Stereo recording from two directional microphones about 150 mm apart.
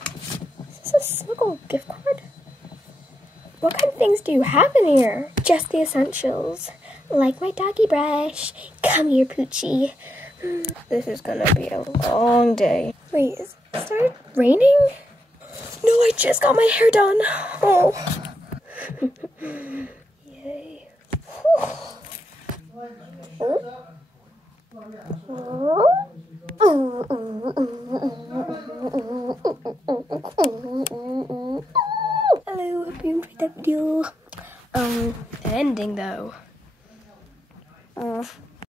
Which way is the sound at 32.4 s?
15° right (ahead or behind).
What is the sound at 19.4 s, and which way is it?
Gasp, 10° right (ahead or behind).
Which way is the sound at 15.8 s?
5° right (ahead or behind).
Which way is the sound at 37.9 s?
10° left (ahead or behind).